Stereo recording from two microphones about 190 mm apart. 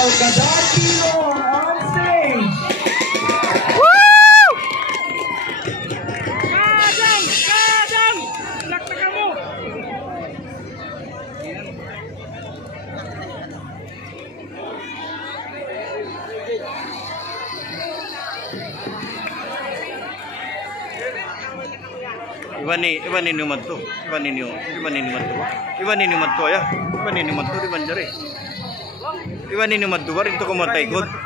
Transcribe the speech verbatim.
on stage. Woo! Kadang, kadang, lakta kamu. Iba ni, iba ni naman to. Iba ni niyo, iba ni naman to. Iba ni naman to ya. Iba ni naman to di banjari. Iba ni naman to, rin to kumatay god.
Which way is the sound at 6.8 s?
50° left (ahead or behind).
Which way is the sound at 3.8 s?
5° left (ahead or behind).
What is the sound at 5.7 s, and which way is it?
Run, 45° left (ahead or behind).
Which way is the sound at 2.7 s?
65° right (ahead or behind).